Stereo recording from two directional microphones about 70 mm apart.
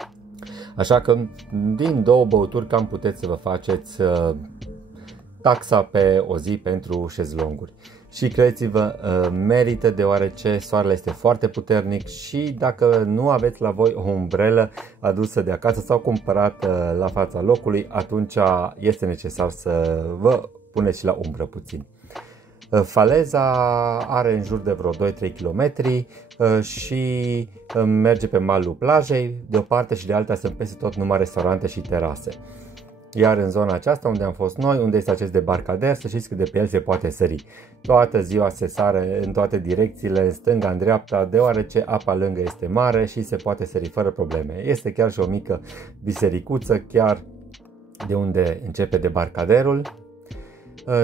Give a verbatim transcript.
Așa că din două băuturi cam puteți să vă faceți taxa pe o zi pentru șezlonguri. Și credeți-vă, merită, deoarece soarele este foarte puternic și dacă nu aveți la voi o umbrelă adusă de acasă sau cumpărată la fața locului, atunci este necesar să vă puneți și la umbră puțin. Faleza are în jur de vreo doi trei kilometri și merge pe malul plajei, de o parte și de alta sunt peste tot numai restaurante și terase. Iar în zona aceasta unde am fost noi, unde este acest debarcader, să știți că de pe el se poate sări. Toată ziua se sare în toate direcțiile, în stânga, în dreapta, deoarece apa lângă este mare și se poate sări fără probleme. Este chiar și o mică bisericuță chiar de unde începe debarcaderul.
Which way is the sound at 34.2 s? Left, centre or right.
Right.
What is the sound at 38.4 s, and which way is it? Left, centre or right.
Speech, right.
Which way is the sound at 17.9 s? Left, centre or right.
Right.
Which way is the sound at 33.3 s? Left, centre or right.
Right.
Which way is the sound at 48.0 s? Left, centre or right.
Right.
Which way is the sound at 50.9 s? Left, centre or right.
Right.